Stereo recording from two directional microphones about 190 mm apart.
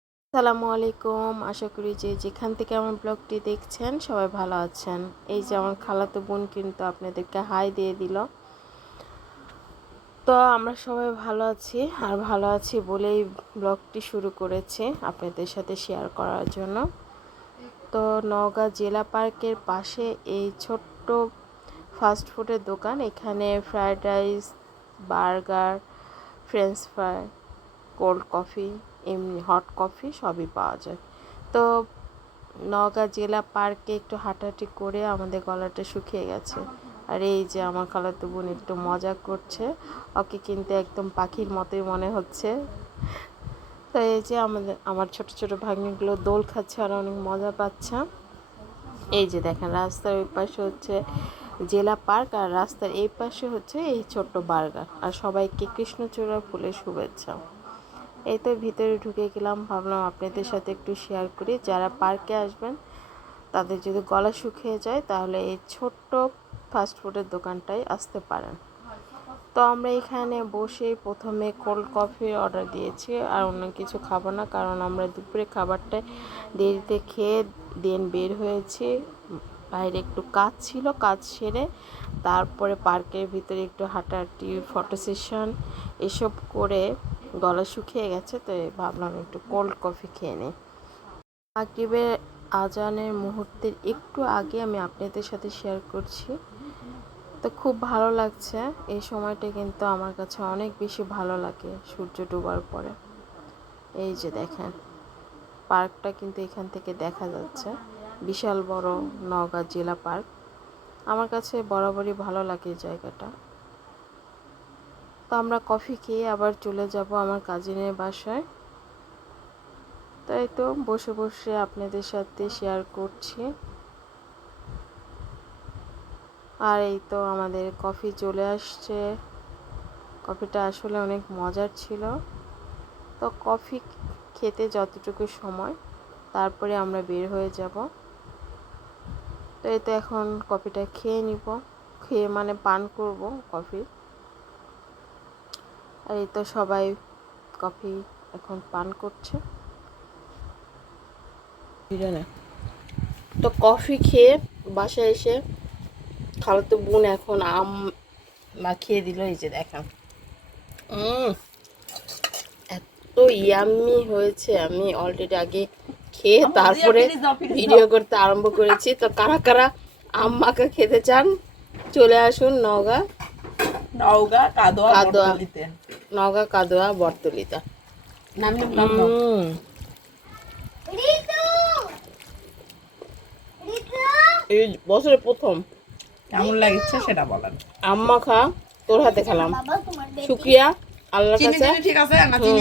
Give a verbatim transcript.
আসসালামু আলাইকুম। আশা করি যে যেখান থেকে আমার ব্লগটি দেখছেন সবাই ভালো আছেন। এই যে আমার খালাতো বোন কিন্তু আপনাদেরকে হাই দিয়ে দিল। তো আমরা সবাই ভালো আছি, আর ভালো আছি বলেই ব্লগটি শুরু করেছি আপনাদের সাথে শেয়ার করার জন্য। তো নওগাঁ জেলা পার্কের পাশে এই ছোট্ট ফাস্ট ফুডের দোকান। এখানে fried rice, burger, French fry, cold coffee, এমনি হট কফি সবই পাওয়া যায়। তো নওগাঁ জেলা পার্কে একটু হাঁটাহাঁটি করে আমাদের গলাটা শুকিয়ে গেছে। আর এই যে আমার খালাতো বোন একটু মজা করছে, ওকে কিন্তু একদম পাখির মতোই মনে হচ্ছে। তো এই যে আমাদের আমার ছোট ছোট ভাগ্নিগুলো দোল খাচ্ছে আর অনেক মজা পাচ্ছে। এই যে দেখেন রাস্তার ওই পাশে হচ্ছে জেলা পার্ক, আর রাস্তার এই পাশে হচ্ছে এই ছোট্ট বার্গার। আর সবাইকে কৃষ্ণচূড়া ফুলের শুভেচ্ছা। এই তো ভিতরে ঢুকে গেলাম, ভাবলাম আপনাদের সাথে একটু শেয়ার করি। যারা পার্কে আসবেন তাদের যদি গলা শুকিয়ে যায় তাহলে এই ছোট্ট ফাস্টফুডের দোকানটায় আসতে পারেন। তো আমরা এখানে বসে প্রথমে কোল্ড কফি অর্ডার দিয়েছি, আর অন্য কিছু খাবো না, কারণ আমরা দুপুরে খাবারটা দেরিতে খেয়ে দেন বের হয়েছি। বাইরে একটু কাজ ছিল, কাজ সেরে তারপরে পার্কের ভিতরে একটু হাঁটাহাঁটি, ফটো সেশন এসব করে গলা শুকিয়ে গেছে। তো ভাবলাম একটু কোল্ড কফি খেয়ে নিই। মাগরিবের আজানের মুহূর্তের একটু আগে আমি আপনাদের সাথে শেয়ার করছি। তো খুব ভালো লাগছে, এই সময়টা কিন্তু আমার কাছে অনেক বেশি ভালো লাগে সূর্য ডোবার পরে। এই যে দেখেন পার্কটা কিন্তু এখান থেকে দেখা যাচ্ছে, বিশাল বড় নওগাঁ জেলা পার্ক। আমার কাছে বরাবরই ভালো লাগে জায়গাটা। তো আমরা কফি খেয়ে আবার চলে যাব আমার কাজিনের বাসায়। তাই তো বসে বসে আপনাদের সাথে শেয়ার করছি। আর এই তো আমাদের কফি চলে আসছে। কফিটা আসলে অনেক মজার ছিল। তো কফি খেতে যতটুকু সময়, তারপরে আমরা বের হয়ে যাব। তো এই তো এখন কফিটা খেয়ে নিব, খেয়ে মানে পান করব কফি। আর এই তো সবাই কফি এখন পান করছে। তো কফি খেয়ে বাসায় এসে খালাতো বোন এখন আম মাখিয়ে দিল। এই যে দেখেন এত ইয়াম্মি হয়েছে। আমি অলরেডি আগে খেয়ে তারপরে ভিডিও করতে আরম্ভ করেছি। তো কারা কারা আম মাখা খেতে চান চলে আসুন নওগাঁ নওগাঁ কাদোয়া বটতলিতে, নওগাঁ কাদোয়া বটতলিতে। এই বছরে প্রথম কেমন লাগছে সেটা বলেন। আম মাখা তোর হাতে খেলাম, শুকরিয়া আল্লাহর কাছে। ঠিক আছে।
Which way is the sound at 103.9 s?
Centre (ahead or behind).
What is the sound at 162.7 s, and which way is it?
Speech, centre (ahead or behind).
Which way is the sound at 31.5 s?
Centre (ahead or behind).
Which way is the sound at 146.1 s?
Centre (ahead or behind).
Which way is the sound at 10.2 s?
5° left (ahead or behind).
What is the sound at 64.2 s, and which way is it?
Speech, centre (ahead or behind).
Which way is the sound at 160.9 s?
Centre (ahead or behind).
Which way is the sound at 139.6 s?
Centre (ahead or behind).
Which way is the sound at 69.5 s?
Centre (ahead or behind).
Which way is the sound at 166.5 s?
Centre (ahead or behind).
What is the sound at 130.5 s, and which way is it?
Speech, centre (ahead or behind).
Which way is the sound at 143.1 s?
15° right (ahead or behind).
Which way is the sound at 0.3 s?
5° left (ahead or behind).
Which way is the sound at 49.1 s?
Centre (ahead or behind).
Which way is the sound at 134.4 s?
Centre (ahead or behind).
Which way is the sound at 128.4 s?
Centre (ahead or behind).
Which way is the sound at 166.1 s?
Centre (ahead or behind).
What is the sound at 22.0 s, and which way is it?
A woman's voice, centre (ahead or behind).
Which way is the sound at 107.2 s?
Centre (ahead or behind).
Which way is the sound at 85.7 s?
Centre (ahead or behind).